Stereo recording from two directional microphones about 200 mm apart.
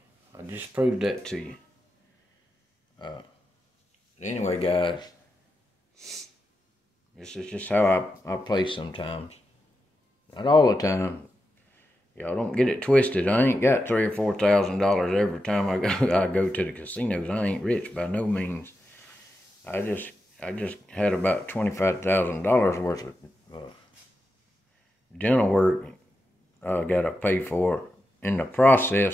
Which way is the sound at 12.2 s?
5° left (ahead or behind).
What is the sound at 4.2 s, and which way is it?
Speech, 35° left (ahead or behind).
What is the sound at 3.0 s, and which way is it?
Speech, 25° left (ahead or behind).